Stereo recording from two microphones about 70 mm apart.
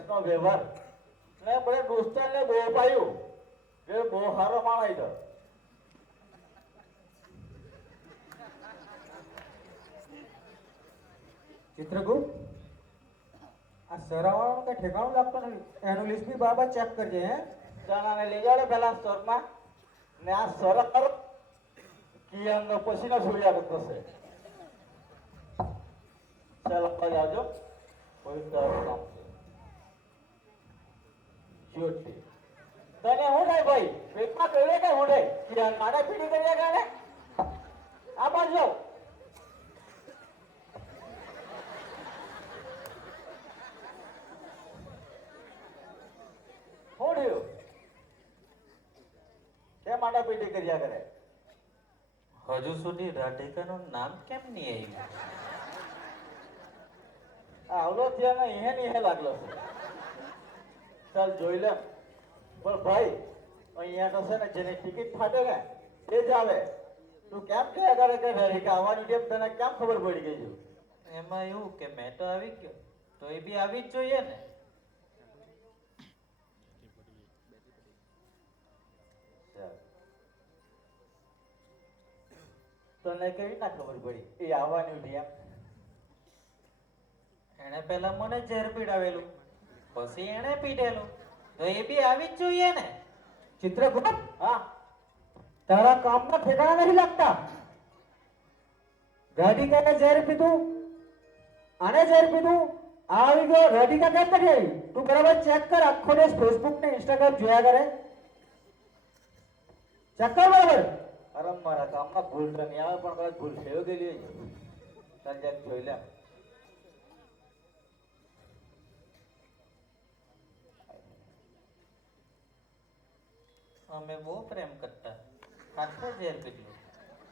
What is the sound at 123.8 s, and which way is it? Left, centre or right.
A man's voice, right.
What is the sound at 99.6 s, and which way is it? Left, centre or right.
A man's voice, right.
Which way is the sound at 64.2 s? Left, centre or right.
Right.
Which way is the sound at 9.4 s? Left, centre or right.
Right.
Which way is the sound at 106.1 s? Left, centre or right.
Right.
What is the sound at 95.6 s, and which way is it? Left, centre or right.
A man's voice, right.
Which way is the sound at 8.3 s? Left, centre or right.
Right.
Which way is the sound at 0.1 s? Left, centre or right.
Right.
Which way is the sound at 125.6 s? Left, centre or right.
Right.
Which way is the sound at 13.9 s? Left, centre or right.
Right.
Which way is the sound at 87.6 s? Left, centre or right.
Right.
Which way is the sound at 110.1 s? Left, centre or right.
Right.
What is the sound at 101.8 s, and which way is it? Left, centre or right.
A man's voice, right.